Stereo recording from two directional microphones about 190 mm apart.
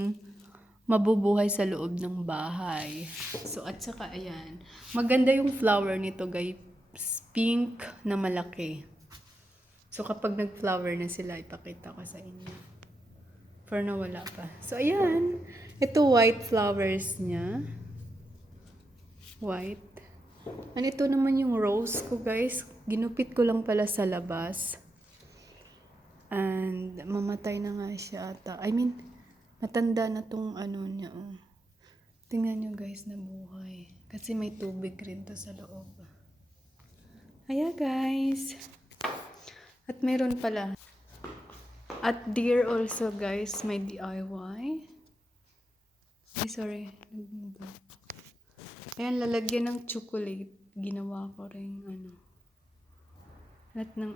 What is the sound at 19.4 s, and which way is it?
A woman's voice, 5° right (ahead or behind).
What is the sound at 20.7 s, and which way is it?
A woman's voice, 20° right (ahead or behind).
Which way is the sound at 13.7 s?
10° right (ahead or behind).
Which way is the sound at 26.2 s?
10° right (ahead or behind).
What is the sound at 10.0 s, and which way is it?
Speech, 10° right (ahead or behind).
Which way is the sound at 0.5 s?
10° right (ahead or behind).